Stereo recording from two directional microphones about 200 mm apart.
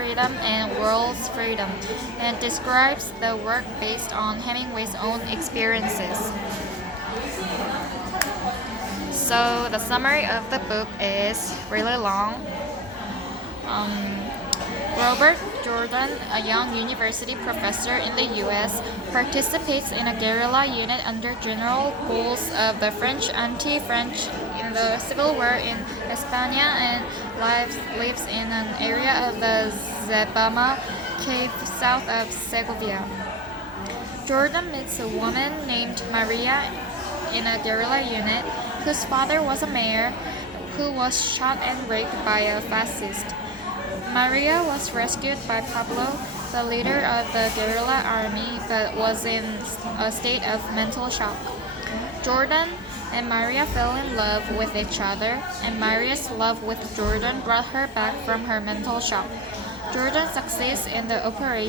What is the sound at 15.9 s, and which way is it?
A woman's voice, 25° right (ahead or behind).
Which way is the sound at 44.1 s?
20° right (ahead or behind).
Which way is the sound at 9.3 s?
5° right (ahead or behind).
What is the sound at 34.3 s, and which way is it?
Speech, 20° right (ahead or behind).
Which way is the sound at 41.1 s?
25° right (ahead or behind).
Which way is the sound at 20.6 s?
25° right (ahead or behind).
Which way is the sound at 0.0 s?
20° right (ahead or behind).